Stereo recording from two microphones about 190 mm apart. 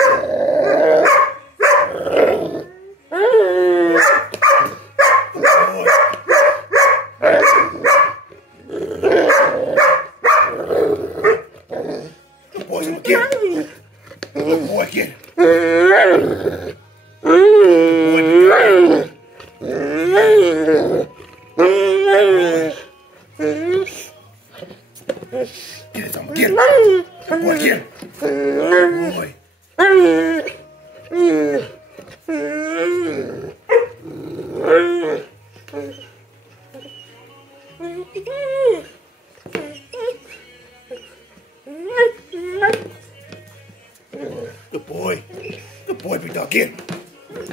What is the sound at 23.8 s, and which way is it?
Music, 5° left (ahead or behind).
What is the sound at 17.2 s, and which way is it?
Groan, centre (ahead or behind).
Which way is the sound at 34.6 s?
15° right (ahead or behind).